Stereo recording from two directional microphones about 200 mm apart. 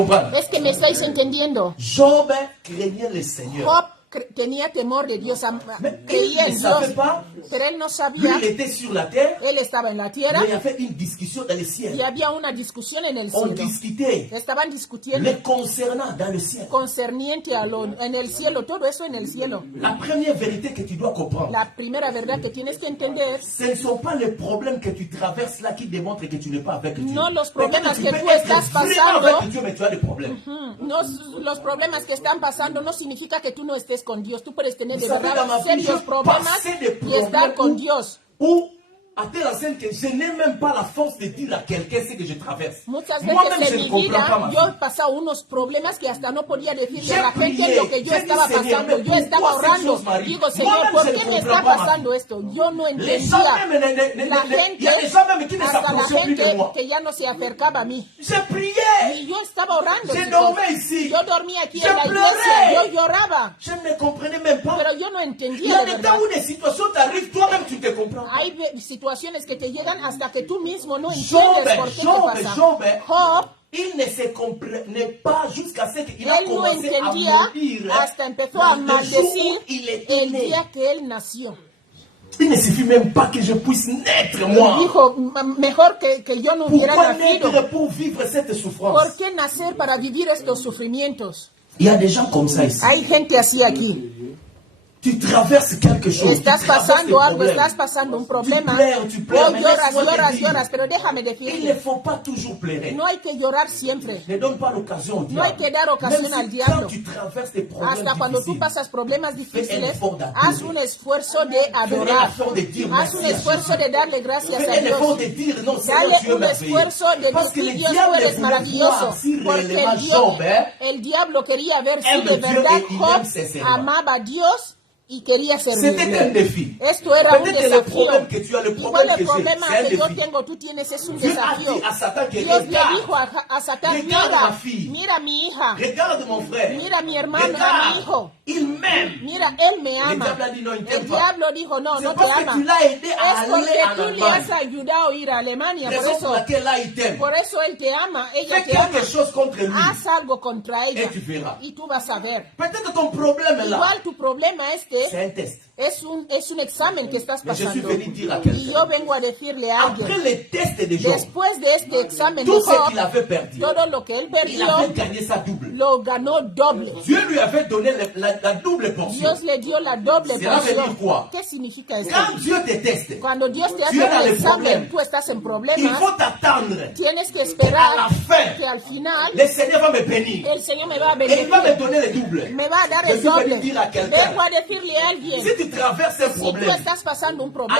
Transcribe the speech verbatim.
Es que me estáis entendiendo. Job creyó el Señor. Job tenía temor de Dios, creía en Dios, pero él no sabía. Lui, il était sur la terre, él estaba en la tierra, mais il y avait une discussion dans le ciel. Y había una discusión en el cielo. On discutait, estaban discutiendo le concernant dans le ciel. Concerniente a lo, en el cielo, todo eso en el cielo. La première vérité que tu dois comprendre, la primera verdad que tienes que entender, ce ne sont pas les problèmes que tu traverses là qui démontrent que tu n'es pas avec Dieu. No los problemas que tú estás pasando, Dieu, mais tu as des problèmes. Uh-huh. No, los problemas que están pasando no significa que tú no estés con Dios. Tú puedes tener de verdad serios problemas y estar con Dios. A telle enseigne que je n'ai même pas la force de dire à quelqu'un ce que je traverse. Muchas veces en mi vida yo he pasado unos problemas que hasta no podía decirle a la gente lo que yo estaba pasando. Yo estaba orando. Digo, Señor, ¿por qué me está pasando esto? Yo no entendía. La gente, hasta la gente que ya no se acercaba a mí. Y yo estaba orando. Yo dormía aquí en la iglesia. Yo lloraba. Pero yo no entendía de verdad. Hay situaciones que te llegan hasta que tú mismo no entiendes por qué te pasa. Job, il ne se comprenait pas jusqu'à ce qu'il a commencé a mourir. Hasta empezó a maldecir el día que él nació. Il ne suffit même pas que je puisse naître moi. Dijo, mejor que, que yo no hubiera nacido. Pour vivre cette souffrance. ¿Por qué nacer para vivir estos sufrimientos? Il y a des gens comme ça ici. Hay gente así aquí. Tu traverses quelque chose. Estás pasando algo, estás pasando un problema. Tu pleures, tu pleures, oh, lloras, lloras, lloras, pero déjame decirte. Il ne faut pas toujours pleurer. No hay que llorar siempre. Ne donne pas l'occasion au diable. No hay que dar ocasión al diablo. Tu traverses des problèmes Hasta cuando tú pasas problemas difíciles, haz un esfuerzo de adorar. Haz un esfuerzo de darle gracias a Dios. Dale un esfuerzo de decir, Dios, tú eres maravilloso. Porque el, Dios, el diablo quería ver si de verdad Job amaba a Dios y quería servir. Esto era un desafío. Igual el problema que yo tengo, tú tienes, es un desafío. Dios le dijo a, a Satán, mira, mira a mi hija, mira a mi hermano, a mi hijo. Mira, él me ama. El diablo dijo, no, no te ama. Es porque tú le has ayudado a ir a Alemania. Por eso, por eso él te ama, ella te ama. Haz algo contra ella y tú vas a ver. Igual tu problema es que c'est un test. Es un, es un examen que estás pasando. Y yo vengo a decirle a alguien, después de este examen de Job, todo lo que él perdió, lo ganó doble. Dios le dio la doble porción. ¿Qué significa esto? Cuando Dios te hace un examen, tú estás en problemas, tienes que esperar que al final el Señor me va a bendecir. Me va a dar el doble. Vengo a decirle a alguien, si tú estás pasando un problema,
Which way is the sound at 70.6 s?
20° right (ahead or behind).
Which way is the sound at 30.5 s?
25° right (ahead or behind).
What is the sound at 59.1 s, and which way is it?
Music, 25° right (ahead or behind).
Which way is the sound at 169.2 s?
25° right (ahead or behind).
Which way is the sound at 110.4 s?
20° right (ahead or behind).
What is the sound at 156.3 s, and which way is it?
Speech, 25° right (ahead or behind).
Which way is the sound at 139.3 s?
20° right (ahead or behind).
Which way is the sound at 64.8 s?
20° right (ahead or behind).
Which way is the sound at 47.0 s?
25° right (ahead or behind).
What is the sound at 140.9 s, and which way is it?
Speech, 20° right (ahead or behind).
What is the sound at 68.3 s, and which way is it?
Music, 20° right (ahead or behind).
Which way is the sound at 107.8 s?
20° right (ahead or behind).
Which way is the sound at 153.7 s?
20° right (ahead or behind).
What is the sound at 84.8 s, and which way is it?
A woman's voice, 20° right (ahead or behind).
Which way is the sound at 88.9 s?
20° right (ahead or behind).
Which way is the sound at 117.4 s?
20° right (ahead or behind).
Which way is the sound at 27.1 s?
25° right (ahead or behind).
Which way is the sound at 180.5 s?
25° right (ahead or behind).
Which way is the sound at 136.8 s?
20° right (ahead or behind).